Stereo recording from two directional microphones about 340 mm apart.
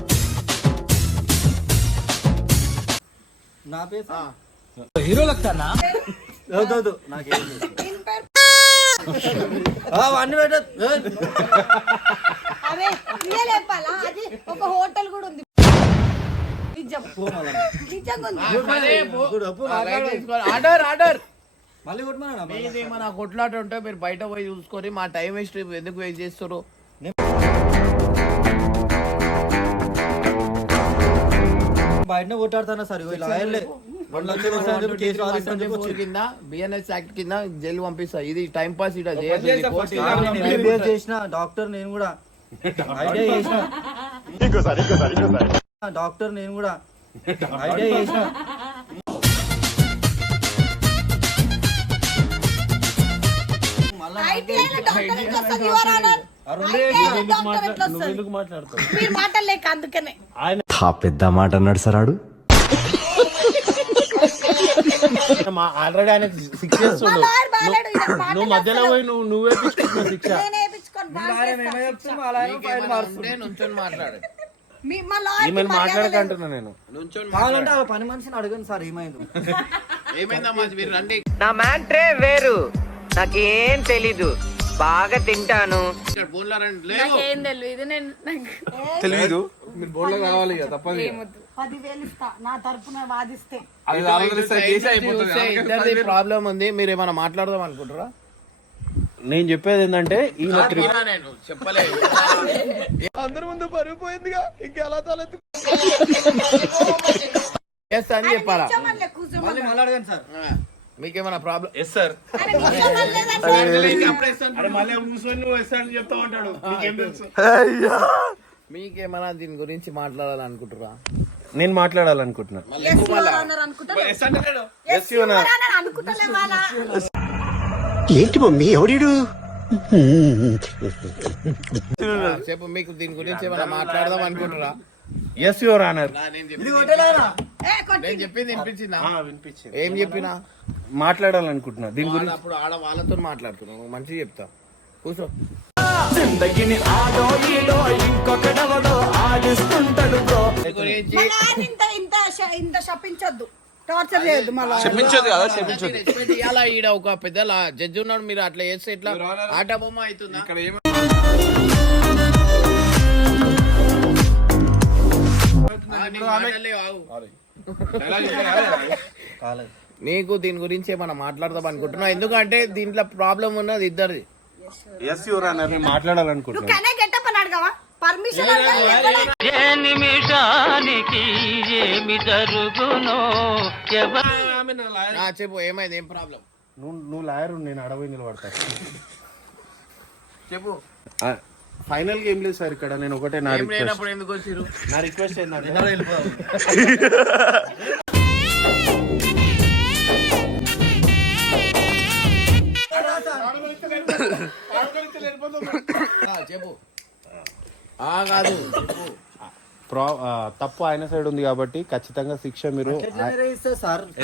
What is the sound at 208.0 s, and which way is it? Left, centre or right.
Speech, centre.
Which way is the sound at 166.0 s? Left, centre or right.
Left.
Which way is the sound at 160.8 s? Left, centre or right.
Centre.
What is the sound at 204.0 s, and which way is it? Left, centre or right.
Chuckle, centre.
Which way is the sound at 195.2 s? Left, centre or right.
Centre.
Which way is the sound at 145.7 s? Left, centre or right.
Centre.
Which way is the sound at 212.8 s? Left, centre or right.
Left.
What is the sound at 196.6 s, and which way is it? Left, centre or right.
Music, centre.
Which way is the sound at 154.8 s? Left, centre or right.
Centre.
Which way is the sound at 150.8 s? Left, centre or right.
Left.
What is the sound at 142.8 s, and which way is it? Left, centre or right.
Speech, left.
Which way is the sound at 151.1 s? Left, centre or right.
Right.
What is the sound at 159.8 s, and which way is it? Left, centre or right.
A man's voice, left.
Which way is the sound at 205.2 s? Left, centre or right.
Centre.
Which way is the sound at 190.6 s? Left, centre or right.
Centre.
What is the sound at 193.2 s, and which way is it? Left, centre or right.
Speech, centre.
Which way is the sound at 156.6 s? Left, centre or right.
Centre.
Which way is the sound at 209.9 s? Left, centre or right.
Centre.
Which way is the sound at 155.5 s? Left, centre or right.
Left.